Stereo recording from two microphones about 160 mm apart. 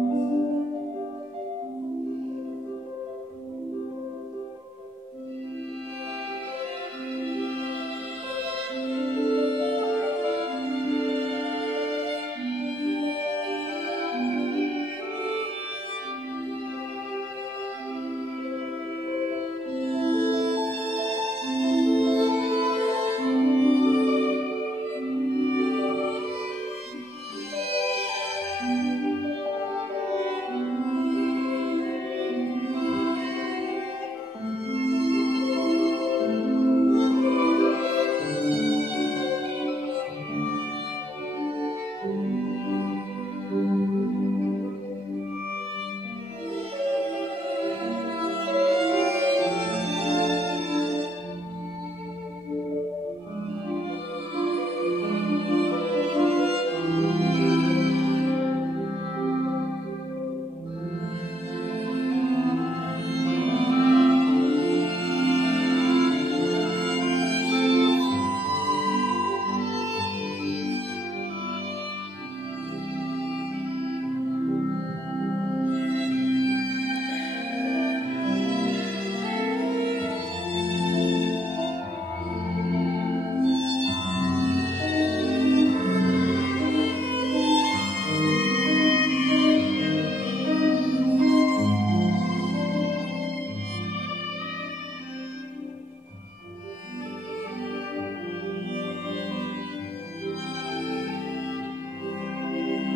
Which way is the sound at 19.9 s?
35° right (ahead or behind).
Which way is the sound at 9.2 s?
35° right (ahead or behind).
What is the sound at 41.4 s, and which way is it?
Music, 35° right (ahead or behind).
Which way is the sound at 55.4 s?
40° right (ahead or behind).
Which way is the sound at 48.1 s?
40° right (ahead or behind).